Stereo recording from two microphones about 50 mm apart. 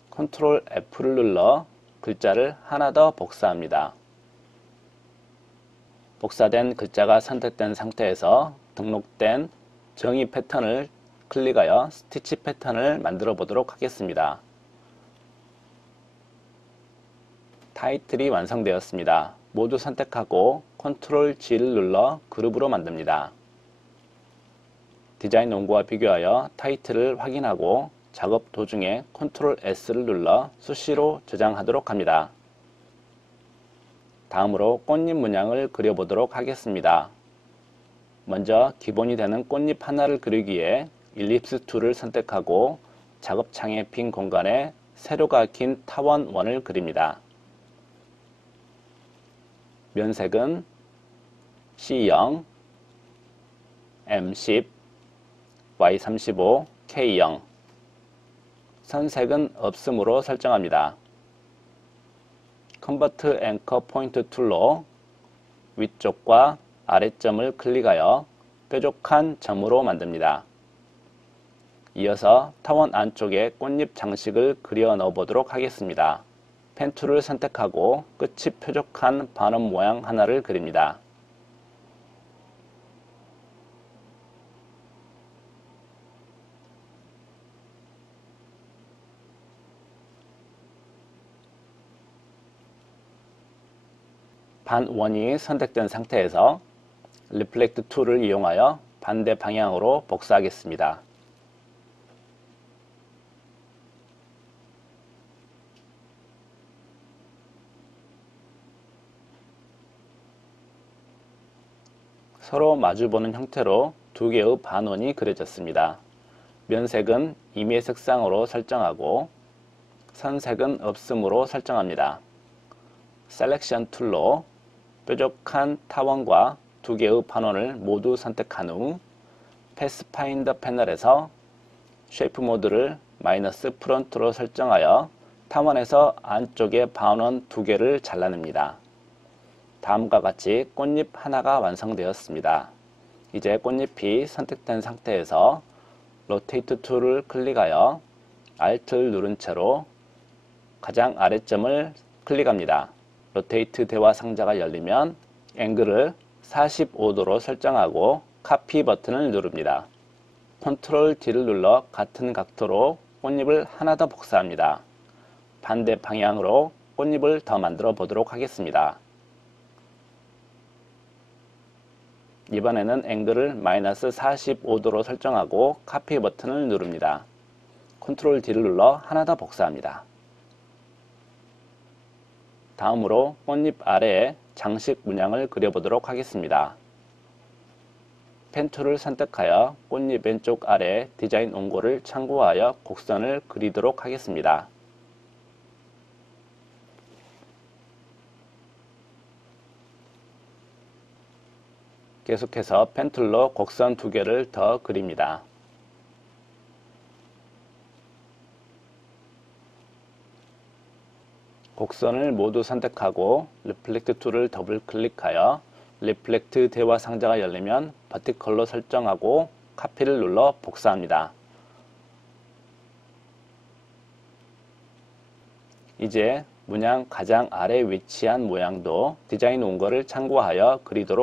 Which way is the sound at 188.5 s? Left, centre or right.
Centre.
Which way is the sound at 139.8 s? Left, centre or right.
Centre.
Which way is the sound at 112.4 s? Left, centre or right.
Centre.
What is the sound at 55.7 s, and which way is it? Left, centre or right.
Speech, centre.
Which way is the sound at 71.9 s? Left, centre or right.
Centre.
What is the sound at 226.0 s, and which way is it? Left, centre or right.
Speech, centre.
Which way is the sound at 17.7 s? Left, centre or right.
Centre.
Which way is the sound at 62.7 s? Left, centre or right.
Centre.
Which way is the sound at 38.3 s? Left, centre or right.
Centre.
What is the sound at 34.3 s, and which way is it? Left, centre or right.
Speech, centre.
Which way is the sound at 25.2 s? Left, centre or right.
Centre.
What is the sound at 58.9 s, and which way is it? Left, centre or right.
Speech, centre.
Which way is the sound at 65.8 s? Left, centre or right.
Centre.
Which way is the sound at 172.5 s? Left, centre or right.
Centre.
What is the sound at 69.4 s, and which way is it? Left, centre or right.
Speech, centre.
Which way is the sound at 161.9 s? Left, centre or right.
Centre.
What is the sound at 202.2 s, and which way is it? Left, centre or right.
Speech, centre.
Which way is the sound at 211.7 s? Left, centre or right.
Centre.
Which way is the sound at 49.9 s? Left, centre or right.
Centre.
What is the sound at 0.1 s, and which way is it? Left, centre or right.
Speech, centre.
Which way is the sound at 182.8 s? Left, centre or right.
Centre.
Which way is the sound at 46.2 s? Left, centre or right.
Centre.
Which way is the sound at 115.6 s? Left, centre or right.
Centre.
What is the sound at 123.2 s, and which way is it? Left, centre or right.
Speech, centre.